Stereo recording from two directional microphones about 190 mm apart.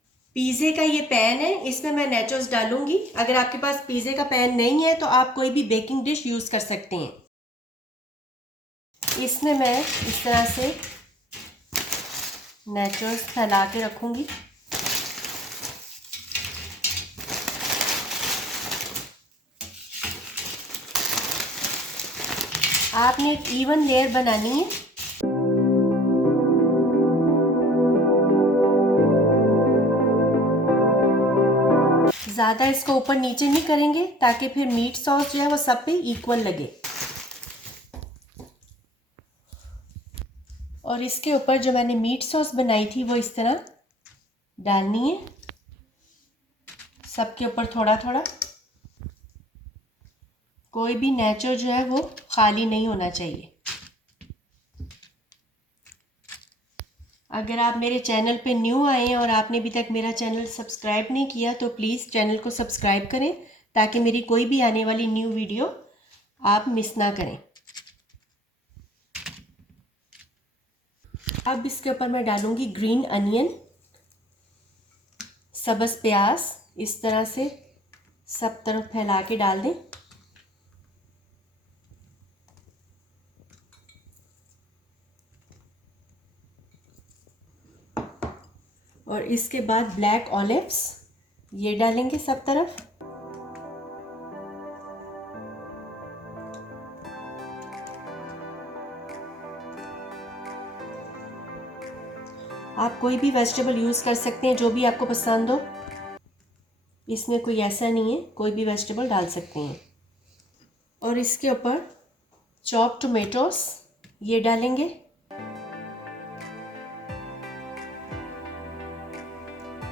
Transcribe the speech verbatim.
पिज़्ज़े का ये पैन है, इसमें मैं नेचोस डालूंगी। अगर आपके पास पिज़्ज़े का पैन नहीं है तो आप कोई भी बेकिंग डिश यूज़ कर सकते हैं। इसमें मैं इस तरह से नेचोस फैला के रखूंगी। आपने एक इवन लेयर बनानी है। ज़्यादा इसको ऊपर नीचे नहीं करेंगे ताकि फिर मीट सॉस जो है वो सब पे इक्वल लगे। और इसके ऊपर जो मैंने मीट सॉस बनाई थी वो इस तरह डालनी है, सबके ऊपर थोड़ा थोड़ा। कोई भी नेचो जो है वो खाली नहीं होना चाहिए। अगर आप मेरे चैनल पे न्यू आए हैं और आपने अभी तक मेरा चैनल सब्सक्राइब नहीं किया तो प्लीज़ चैनल को सब्सक्राइब करें ताकि मेरी कोई भी आने वाली न्यू वीडियो आप मिस ना करें। अब इसके ऊपर मैं डालूंगी ग्रीन अनियन, सब्ज़ प्याज, इस तरह से सब तरफ फैला के डाल दें। और इसके बाद ब्लैक ऑलिव्स ये डालेंगे सब तरफ। आप कोई भी वेजिटेबल यूज़ कर सकते हैं जो भी आपको पसंद हो, इसमें कोई ऐसा नहीं है, कोई भी वेजिटेबल डाल सकते हैं। और इसके ऊपर चॉप टोमेटोस ये डालेंगे।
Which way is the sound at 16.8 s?
Centre (ahead or behind).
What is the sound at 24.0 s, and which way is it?
Speech, 20° left (ahead or behind).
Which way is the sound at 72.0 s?
30° left (ahead or behind).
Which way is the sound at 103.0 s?
30° left (ahead or behind).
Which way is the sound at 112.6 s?
30° left (ahead or behind).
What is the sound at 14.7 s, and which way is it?
Breaking, centre (ahead or behind).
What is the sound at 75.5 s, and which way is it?
A woman's voice, 25° left (ahead or behind).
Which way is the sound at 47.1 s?
35° left (ahead or behind).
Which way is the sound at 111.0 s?
45° left (ahead or behind).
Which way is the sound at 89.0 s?
45° left (ahead or behind).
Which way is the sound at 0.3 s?
5° left (ahead or behind).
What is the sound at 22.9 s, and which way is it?
Speech, 15° left (ahead or behind).